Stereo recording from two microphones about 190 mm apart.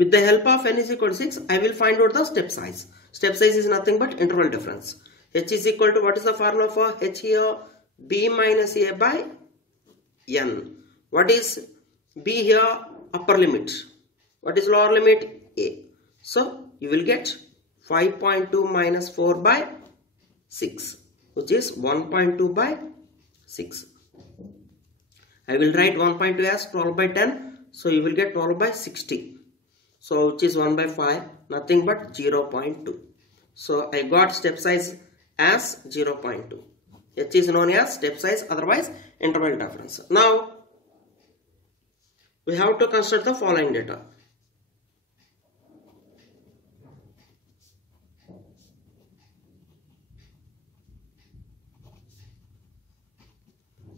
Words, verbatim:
With the help of n is equal to six, I will find out the step size. Step size is nothing but interval difference. H is equal to, what is the formula for H here? B minus A by N. What is B here? Upper limit. What is lower limit? A. So you will get five point two minus four by six, which is one point two by six. I will write one point two as twelve by ten. So you will get twelve by sixty. So which is one by five, nothing but zero point two. So I got step size as zero point two. H is known as step size, otherwise interval difference. Now we have to construct the following data.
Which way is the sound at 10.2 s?
60° left (ahead or behind).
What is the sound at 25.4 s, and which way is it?
Speech, 55° left (ahead or behind).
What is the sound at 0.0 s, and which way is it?
Speech, 55° left (ahead or behind).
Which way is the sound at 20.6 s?
60° left (ahead or behind).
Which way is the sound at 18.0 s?
55° left (ahead or behind).